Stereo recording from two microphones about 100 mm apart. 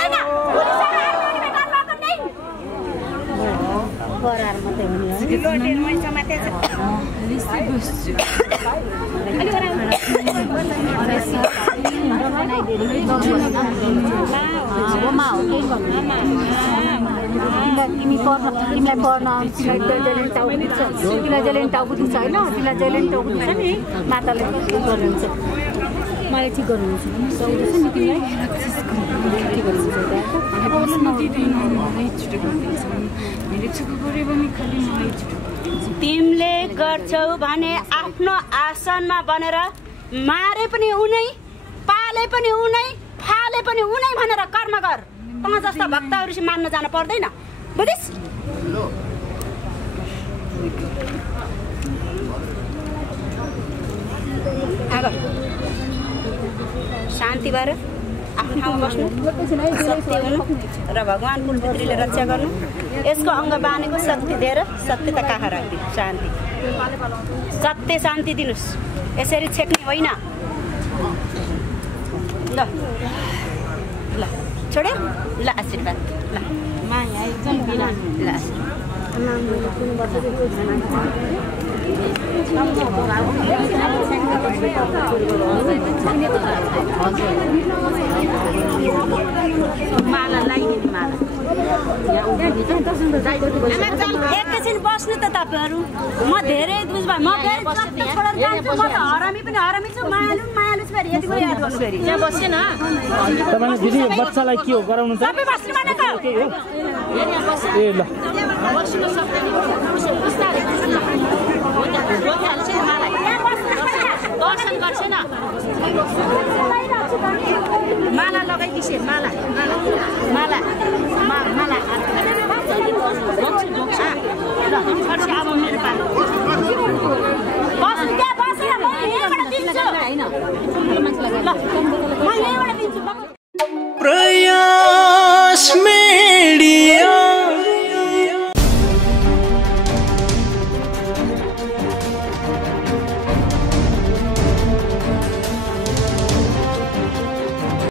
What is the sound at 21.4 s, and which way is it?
Speech, 20° right (ahead or behind).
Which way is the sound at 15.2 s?
50° right (ahead or behind).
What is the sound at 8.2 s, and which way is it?
Speech, 15° left (ahead or behind).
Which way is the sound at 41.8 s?
10° left (ahead or behind).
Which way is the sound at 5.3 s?
15° left (ahead or behind).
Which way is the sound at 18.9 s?
45° right (ahead or behind).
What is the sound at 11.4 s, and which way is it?
Cough, 15° left (ahead or behind).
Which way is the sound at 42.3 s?
5° left (ahead or behind).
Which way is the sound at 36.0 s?
10° left (ahead or behind).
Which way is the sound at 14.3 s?
90° right.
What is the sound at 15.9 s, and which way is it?
Speech, 90° right.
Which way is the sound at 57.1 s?
15° left (ahead or behind).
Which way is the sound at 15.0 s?
65° right (ahead or behind).